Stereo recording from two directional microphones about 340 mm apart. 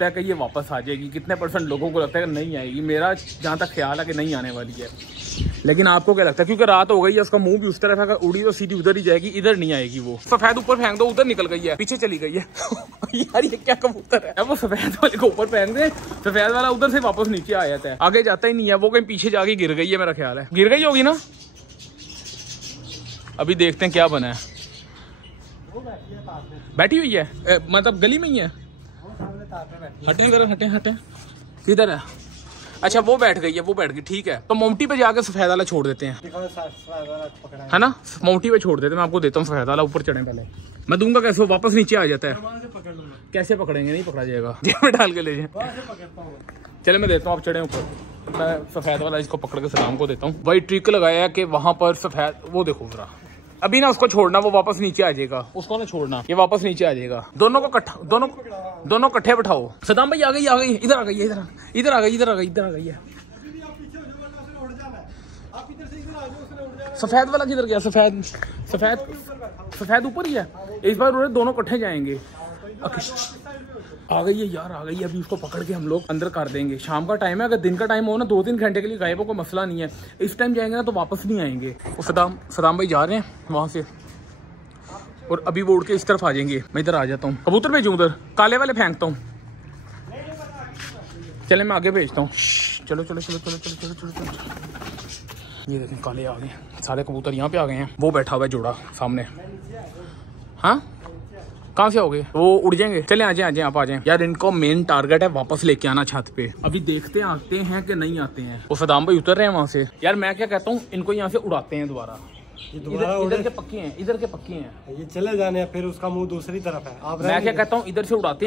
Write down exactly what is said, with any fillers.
है कि ये वापस आ जाएगी, कितने परसेंट लोगों को लगता है कि नहीं आएगी। मेरा जहाँ तक ख्याल है कि नहीं आने वाली है, लेकिन आपको क्या लगता है? क्योंकि रात हो गई है, उसका मुंह भी उस तरफ है, अगर उड़ी तो सीधी उधर ही जाएगी, इधर नहीं आएगी। वो सफेद ऊपर फेंक दो, उधर निकल गई है, पीछे चली गई है। यार ये क्या कबूतर है? वो सफेद वाले को ऊपर फेंक दे, सफेद वाला उधर से वापस नीचे आ जाता है, आगे जाता ही नहीं है। वो कहीं पीछे जाके गिर गई है, मेरा ख्याल है गिर गई होगी ना। अभी देखते हैं क्या बना है। बैठी हुई है ए, मतलब गली में ही है। हटे कर हटे हटे किधर है? अच्छा वो बैठ गई है, वो बैठ गई, ठीक है। तो मोमटी पे जाके सफेद वाला छोड़ देते हैं, है ना? मोमटी पे छोड़ देते हैं। मैं आपको देता हूँ सफेद वाला, ऊपर चढ़े पहले। मैं दूंगा कैसे? वो वापस नीचे आ जाता है। कैसे पकड़ेंगे? नहीं पकड़ा जाएगा, जेब में डाल के ले जाए। चले मैं देता हूँ, आप चढ़े ऊपर। मैं सफेद वाला इसको पकड़ के सलाम को देता हूँ। भाई ट्रिक लगाया कि वहां पर सफेद, वो देखो जरा, अभी ना उसको छोड़ना, वो वापस नीचे आ जाएगा। उसको ना छोड़ना, ये वापस नीचे आ जाएगा। दोनों को इकट्ठा, दोनों दोनों इकट्ठे बिठाओ। सदाम भाई आ गई आ गई, इधर आ गई है, इधर इधर आ गई, इधर आ गई, इधर आ गई है। सफेद वाला किधर गया? सफेद सफेद सफेद ऊपर ही है। इस बार उन्हें दोनों इकट्ठे जाएंगे। आ गई है यार, आ गई है। अभी उसको पकड़ के हम लोग अंदर कर देंगे। शाम का टाइम है, अगर दिन का टाइम हो ना, दो तीन घंटे के लिए गायबों को मसला नहीं है। इस टाइम जाएंगे ना तो वापस नहीं आएंगे। वो सदाम सदाम भाई जा रहे हैं वहाँ से, और अभी वो उड़ के इस तरफ आ जाएंगे। मैं इधर आ जाता हूँ, कबूतर भेजूँ उधर, काले वाले फेंकता हूँ। चले मैं आगे भेजता हूँ। चलो चलो चलो चलो चलो चलो चलो चलो। ये देखें काले आ गए, सारे कबूतर यहाँ पे आ गए हैं। वो बैठा हुआ है जोड़ा सामने। हाँ कहाँ से आओगे? वो उड़ जाएंगे। चले आ जाए आ जाए आप आ जाए। यार इनको मेन टारगेट है वापस लेके आना छत पे। अभी देखते हैं आते हैं कि नहीं आते हैं। वो सदाम भाई उतर रहे हैं वहाँ से। यार मैं क्या कहता हूँ, इनको यहाँ से उड़ाते हैं दोबारा। इधर, इधर के पक्के हैं, इधर के पक्के हैं। ये चले जाने, फिर उसका मुंह दूसरी तरफ है। आप मैं क्या कहता हूँ, इधर से उड़ाते हैं।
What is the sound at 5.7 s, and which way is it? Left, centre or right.
Speech, centre.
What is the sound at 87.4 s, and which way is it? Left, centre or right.
Speech, centre.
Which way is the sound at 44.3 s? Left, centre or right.
Centre.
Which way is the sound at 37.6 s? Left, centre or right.
Centre.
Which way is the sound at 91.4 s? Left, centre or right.
Centre.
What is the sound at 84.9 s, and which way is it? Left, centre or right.
Speech, centre.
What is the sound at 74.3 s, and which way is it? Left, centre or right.
Speech, centre.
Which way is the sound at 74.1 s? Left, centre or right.
Centre.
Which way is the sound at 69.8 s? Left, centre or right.
Centre.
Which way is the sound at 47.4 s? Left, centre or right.
Centre.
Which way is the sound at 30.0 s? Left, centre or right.
Centre.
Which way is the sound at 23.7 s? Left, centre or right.
Centre.